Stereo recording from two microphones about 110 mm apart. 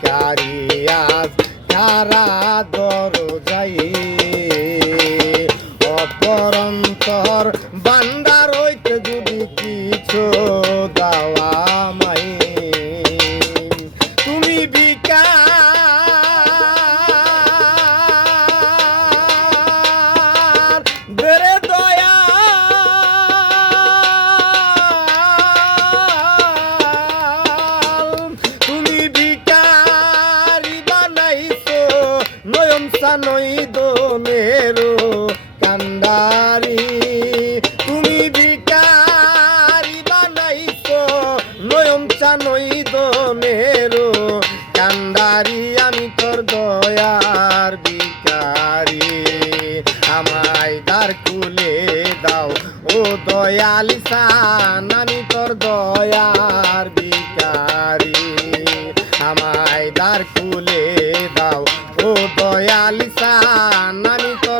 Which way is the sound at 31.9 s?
60° left (ahead or behind).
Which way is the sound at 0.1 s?
50° left (ahead or behind).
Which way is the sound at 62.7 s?
45° left (ahead or behind).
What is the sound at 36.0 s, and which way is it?
Music, 50° left (ahead or behind).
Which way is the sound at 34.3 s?
45° left (ahead or behind).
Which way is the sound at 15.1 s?
50° left (ahead or behind).